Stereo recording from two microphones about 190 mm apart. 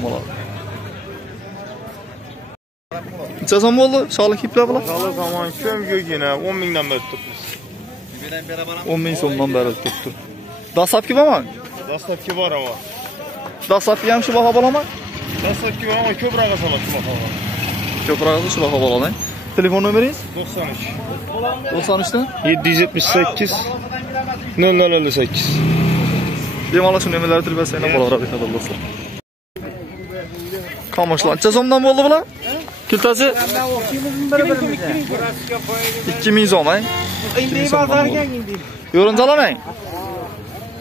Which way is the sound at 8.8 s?
5° right (ahead or behind).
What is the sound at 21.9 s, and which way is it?
Speech, 20° left (ahead or behind).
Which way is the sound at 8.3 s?
70° right (ahead or behind).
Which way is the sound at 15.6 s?
65° right (ahead or behind).